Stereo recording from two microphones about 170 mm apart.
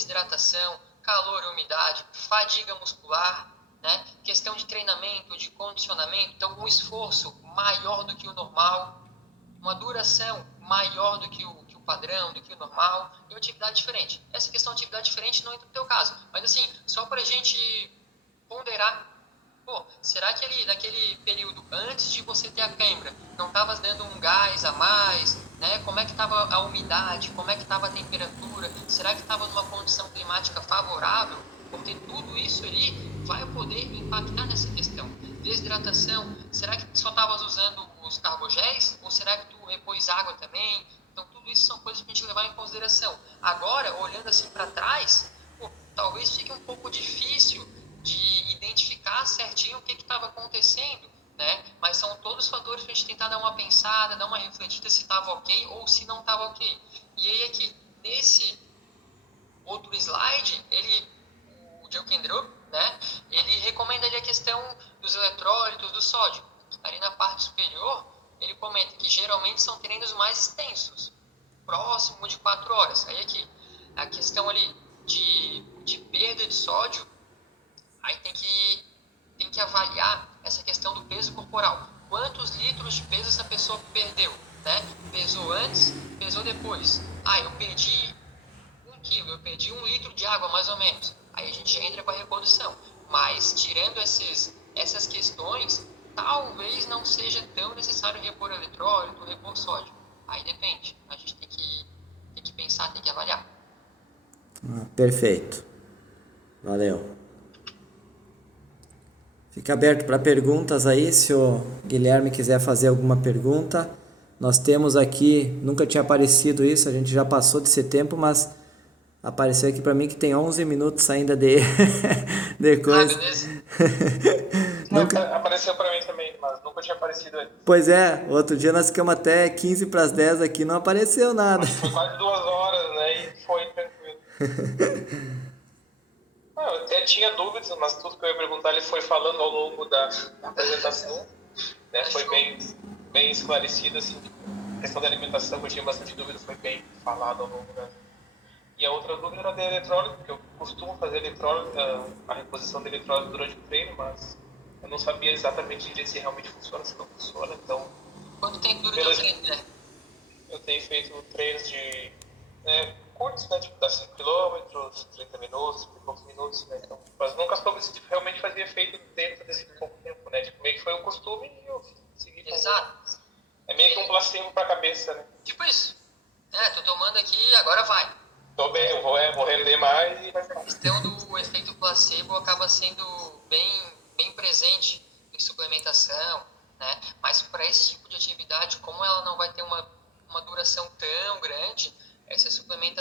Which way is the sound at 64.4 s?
10° left (ahead or behind).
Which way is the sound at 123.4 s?
15° right (ahead or behind).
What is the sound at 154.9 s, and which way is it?
A man's voice, 10° left (ahead or behind).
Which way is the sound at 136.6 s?
10° left (ahead or behind).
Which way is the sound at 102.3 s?
10° left (ahead or behind).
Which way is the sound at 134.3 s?
20° right (ahead or behind).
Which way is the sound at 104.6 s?
15° right (ahead or behind).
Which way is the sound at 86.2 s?
10° left (ahead or behind).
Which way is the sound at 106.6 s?
10° right (ahead or behind).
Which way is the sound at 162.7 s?
10° left (ahead or behind).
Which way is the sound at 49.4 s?
10° left (ahead or behind).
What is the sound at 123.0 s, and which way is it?
A man's voice, 5° left (ahead or behind).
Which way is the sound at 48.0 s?
5° left (ahead or behind).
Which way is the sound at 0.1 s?
10° left (ahead or behind).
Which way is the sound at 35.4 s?
10° left (ahead or behind).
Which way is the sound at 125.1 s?
10° left (ahead or behind).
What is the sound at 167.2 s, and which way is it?
A man's voice, 10° left (ahead or behind).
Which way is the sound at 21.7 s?
10° left (ahead or behind).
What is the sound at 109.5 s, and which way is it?
A man's voice, 15° right (ahead or behind).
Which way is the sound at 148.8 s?
10° left (ahead or behind).